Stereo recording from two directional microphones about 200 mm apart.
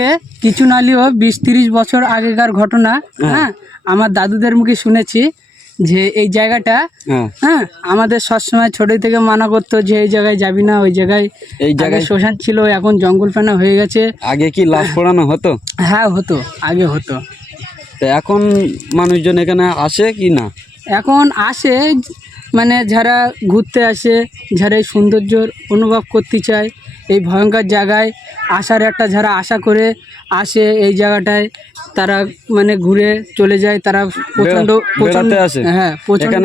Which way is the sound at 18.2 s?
5° left (ahead or behind).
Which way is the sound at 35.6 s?
20° right (ahead or behind).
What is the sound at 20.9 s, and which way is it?
Speech, 15° right (ahead or behind).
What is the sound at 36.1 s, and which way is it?
Speech, centre (ahead or behind).